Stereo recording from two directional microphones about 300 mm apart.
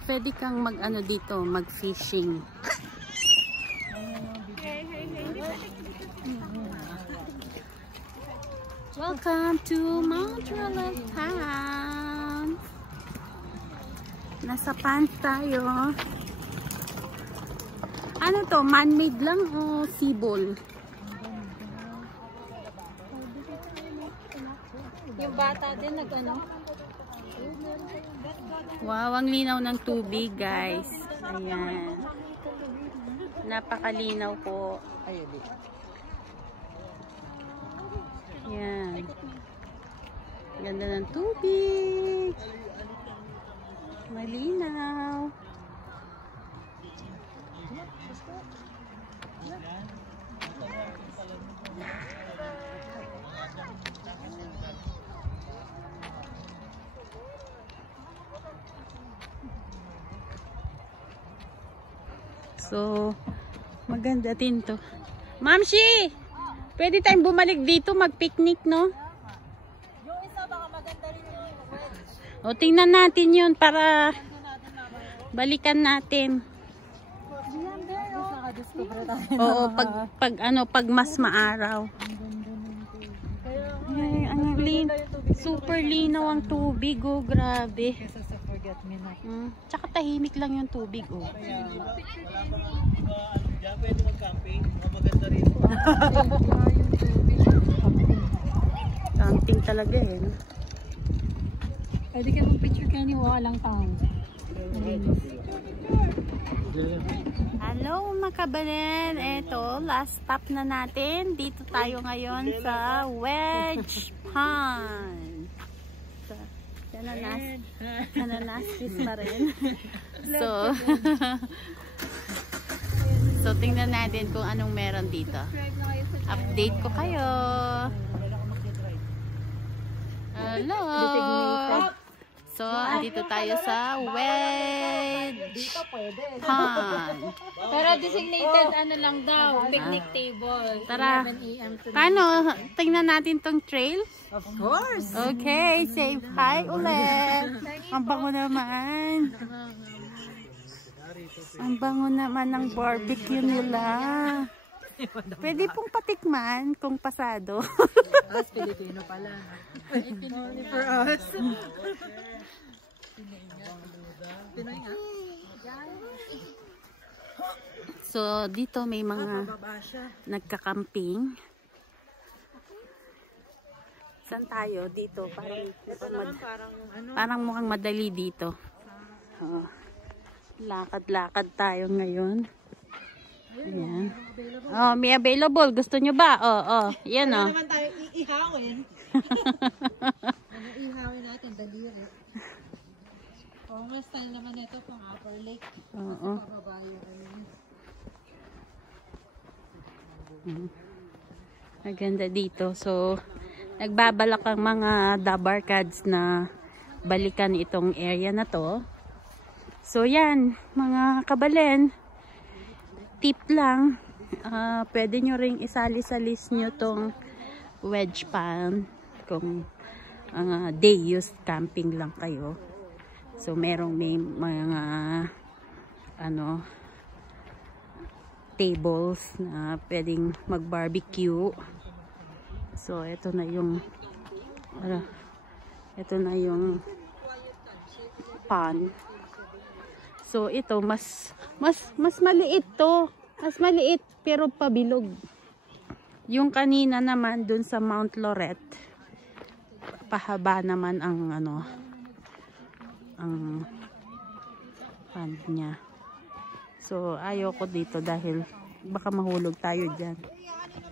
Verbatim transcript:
Pwede kang mag ano dito, mag fishing. Welcome to Montreal Town. Nasa pants tayo. Ano to? Man-made lang o sea ball? Yung bata din nag-ano? Wow, ang linaw ng tubig, guys. Ayan. Napakalinaw po. Ayan. Ganda ng tubig. Malinaw. So, maganda din to. Mamshi! Pwede tayong bumalik dito, mag-picnic, no? Yung isa baka maganda rin yung wedge. O, tingnan natin yun para balikan natin. Oo, pag, pag ano, pag mas maaraw. Ay, ang lin, super linaw ang tubig, oh, grabe. Mm, tsaka tahimik lang yung tubig, oh. Pwede mag-camping, maganda rin. Camping talaga, eh. Pwede ka mag-picture ka ni walang taon. Hello mga kabanen, eto last stop na natin. Dito tayo ngayon sa Wedge Pond. So, kananas, kananaskis pa rin. So, so tingnan natin kung anong meron dito. Update ko kayo. Hello. So, dito tayo sa Wedge Pond. Pero designated ano lang daw, picnic table. Tara. Paano? Tingnan natin tong trail? Of course. Okay, say hi ulit. Ang bango naman. Ang bango naman ng barbecue nila. Pwede pong patikman kung pasado. As Pilipino pala. Only for us. So, dito may mga nagkakamping. Saan tayo? Dito. Parang, parang, parang mukhang madali dito. Oh. Lakad-lakad tayo ngayon. Ayan. Oh, may available. Gusto nyo ba? Oh, oh. Yan, oh. Wala naman tayo iihawin. Ano ihawin natin? Daliri. Oh, mas style naman ito pang Upper Lake. Oo. Maganda dito. So, nagbabalak ang mga dabarkads na balikan itong area na to. So, yan. Mga kabalen. Tip lang, uh, pwede nyo ring isali sa list nyo tong Wedge Pond kung uh, day use camping lang kayo. So merong may mga ano tables na pwedeng mag barbecue. So ito na yung uh, ito na yung pond. So ito mas mas mas maliit to. Mas maliit pero pabilog. Yung kanina naman dun sa Mount Lorette, pahaba naman ang ano ang pond niya. So ayoko dito dahil baka mahulog tayo diyan.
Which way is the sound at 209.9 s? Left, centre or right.
Centre.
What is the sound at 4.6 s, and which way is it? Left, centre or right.
Music, centre.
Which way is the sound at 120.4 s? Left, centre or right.
Centre.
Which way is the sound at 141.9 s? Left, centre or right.
Centre.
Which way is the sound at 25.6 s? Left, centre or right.
Centre.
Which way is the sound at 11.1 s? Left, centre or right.
Centre.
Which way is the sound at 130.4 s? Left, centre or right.
Centre.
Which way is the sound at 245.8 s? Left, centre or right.
Centre.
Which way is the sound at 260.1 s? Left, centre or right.
Right.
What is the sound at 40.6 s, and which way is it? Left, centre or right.
Speech, centre.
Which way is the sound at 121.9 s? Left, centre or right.
Centre.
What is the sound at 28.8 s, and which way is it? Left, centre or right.
Speech, centre.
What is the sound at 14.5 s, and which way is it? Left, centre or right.
Speech, centre.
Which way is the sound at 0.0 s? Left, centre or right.
Centre.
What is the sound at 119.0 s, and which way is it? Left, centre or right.
Speech, right.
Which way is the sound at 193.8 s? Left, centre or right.
Centre.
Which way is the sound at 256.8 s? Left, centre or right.
Centre.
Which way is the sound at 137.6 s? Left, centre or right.
Left.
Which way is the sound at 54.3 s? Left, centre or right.
Centre.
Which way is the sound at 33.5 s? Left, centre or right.
Centre.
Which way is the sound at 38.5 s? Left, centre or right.
Centre.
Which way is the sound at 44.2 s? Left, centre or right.
Centre.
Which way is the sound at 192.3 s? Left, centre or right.
Centre.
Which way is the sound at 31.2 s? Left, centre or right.
Centre.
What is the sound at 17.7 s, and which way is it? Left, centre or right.
Speech, centre.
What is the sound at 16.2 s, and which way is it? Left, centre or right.
Vehicle, centre.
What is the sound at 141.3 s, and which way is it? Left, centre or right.
Speech, centre.